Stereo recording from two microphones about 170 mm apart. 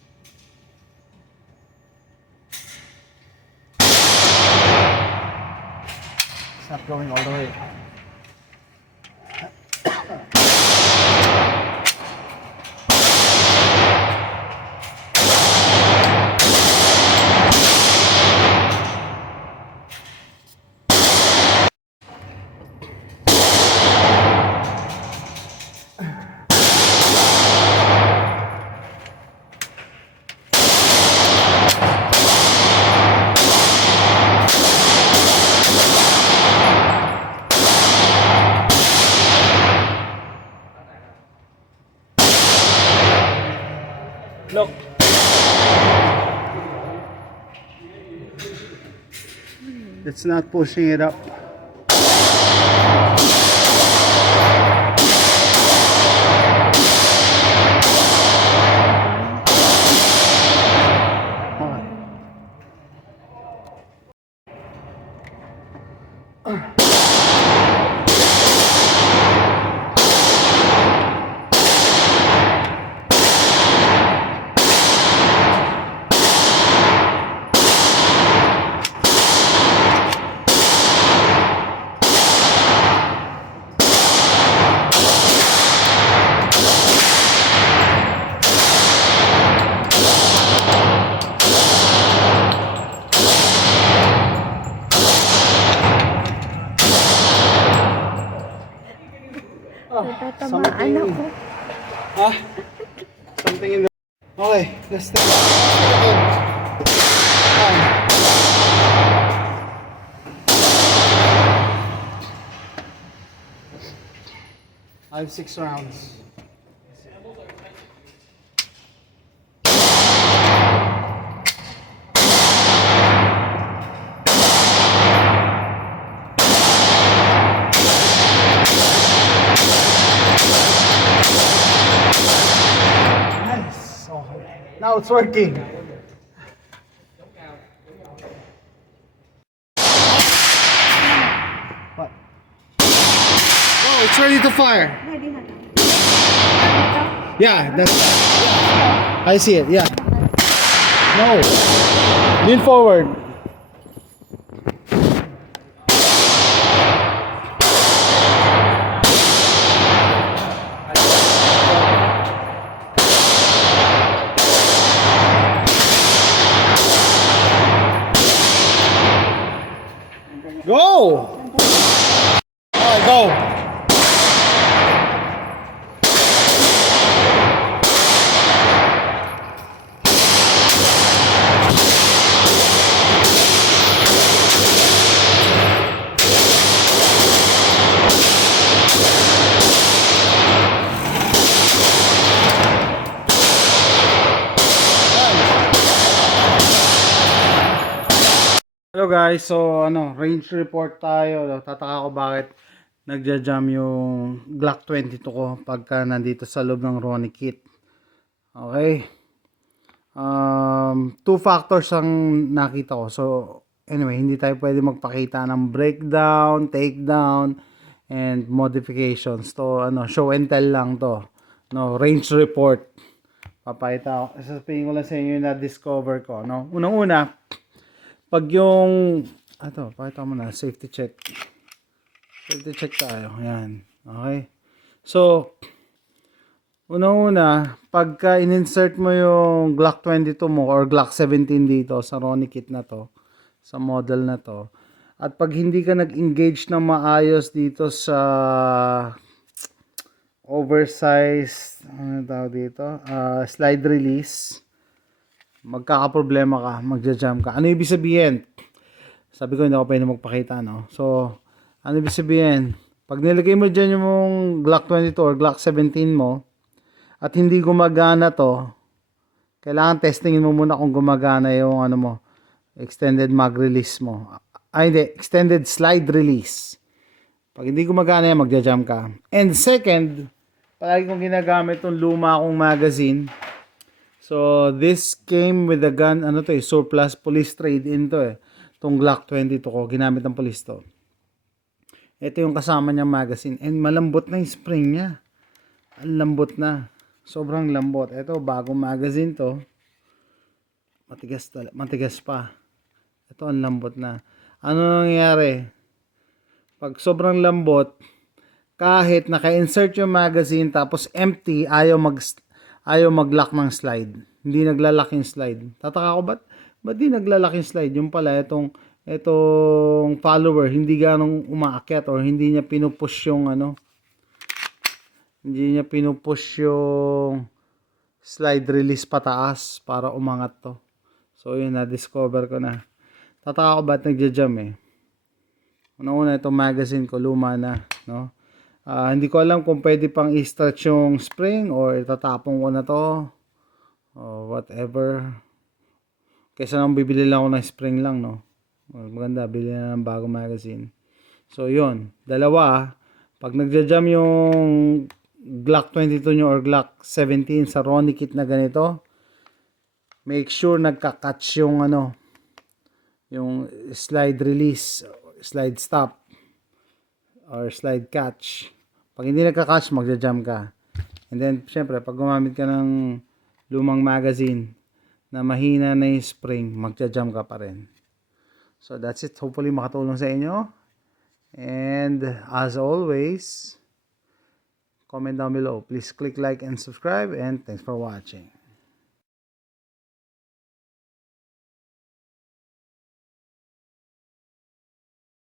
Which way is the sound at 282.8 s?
35° right (ahead or behind).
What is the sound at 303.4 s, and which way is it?
Speech, 40° right (ahead or behind).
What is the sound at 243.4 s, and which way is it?
Speech, 25° right (ahead or behind).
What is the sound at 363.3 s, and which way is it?
Speech, 30° right (ahead or behind).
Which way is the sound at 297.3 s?
25° right (ahead or behind).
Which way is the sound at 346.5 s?
35° right (ahead or behind).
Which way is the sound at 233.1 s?
35° right (ahead or behind).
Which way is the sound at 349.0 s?
40° right (ahead or behind).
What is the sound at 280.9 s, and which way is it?
Speech, 5° right (ahead or behind).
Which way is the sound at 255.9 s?
25° right (ahead or behind).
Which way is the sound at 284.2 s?
45° right (ahead or behind).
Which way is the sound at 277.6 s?
40° right (ahead or behind).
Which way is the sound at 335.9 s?
40° right (ahead or behind).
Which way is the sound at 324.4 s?
15° right (ahead or behind).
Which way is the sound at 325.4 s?
35° right (ahead or behind).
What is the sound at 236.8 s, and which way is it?
Speech, 35° right (ahead or behind).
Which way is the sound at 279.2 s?
35° right (ahead or behind).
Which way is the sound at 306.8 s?
40° right (ahead or behind).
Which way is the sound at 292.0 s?
40° right (ahead or behind).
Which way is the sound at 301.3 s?
40° right (ahead or behind).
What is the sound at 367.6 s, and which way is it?
Speech, 40° right (ahead or behind).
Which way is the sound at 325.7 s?
40° right (ahead or behind).